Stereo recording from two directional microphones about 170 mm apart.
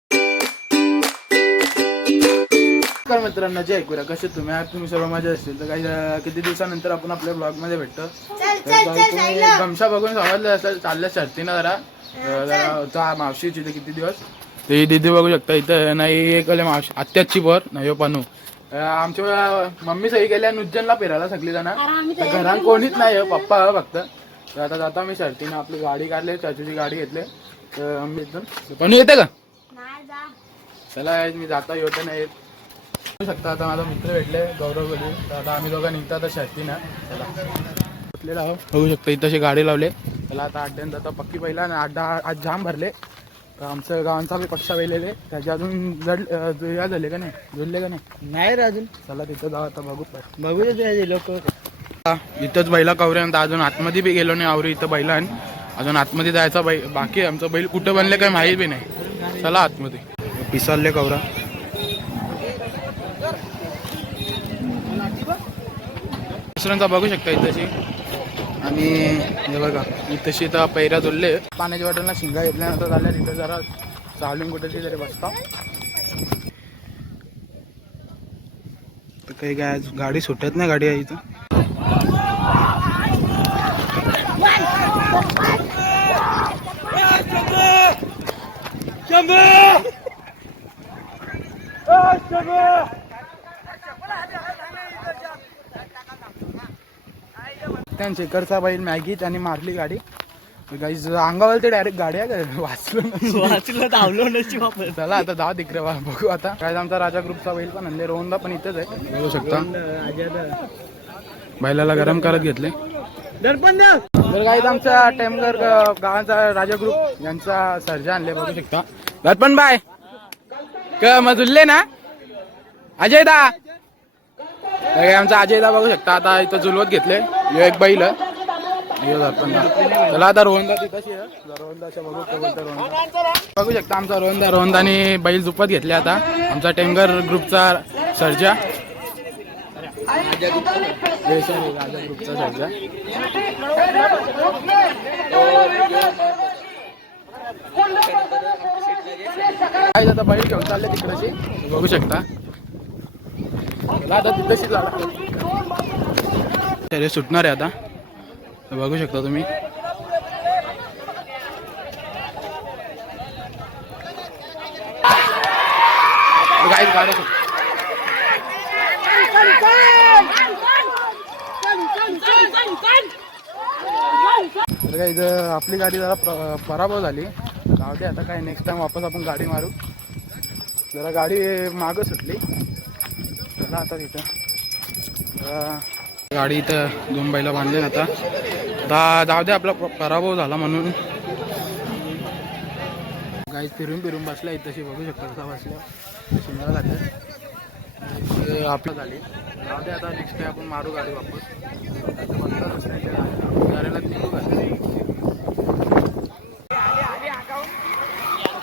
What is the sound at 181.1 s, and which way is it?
Speech, 20° left (ahead or behind).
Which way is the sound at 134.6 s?
5° right (ahead or behind).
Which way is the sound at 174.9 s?
15° left (ahead or behind).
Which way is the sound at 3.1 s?
15° left (ahead or behind).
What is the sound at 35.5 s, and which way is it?
Speech, 20° left (ahead or behind).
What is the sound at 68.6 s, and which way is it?
Speech, centre (ahead or behind).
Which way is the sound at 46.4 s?
15° left (ahead or behind).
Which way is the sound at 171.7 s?
70° right (ahead or behind).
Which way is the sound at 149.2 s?
65° left (ahead or behind).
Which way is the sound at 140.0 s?
65° left (ahead or behind).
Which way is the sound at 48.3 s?
65° right (ahead or behind).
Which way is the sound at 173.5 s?
25° right (ahead or behind).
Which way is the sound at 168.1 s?
60° right (ahead or behind).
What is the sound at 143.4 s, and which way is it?
Speech, 65° left (ahead or behind).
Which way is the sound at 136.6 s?
5° right (ahead or behind).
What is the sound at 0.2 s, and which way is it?
Music, 5° right (ahead or behind).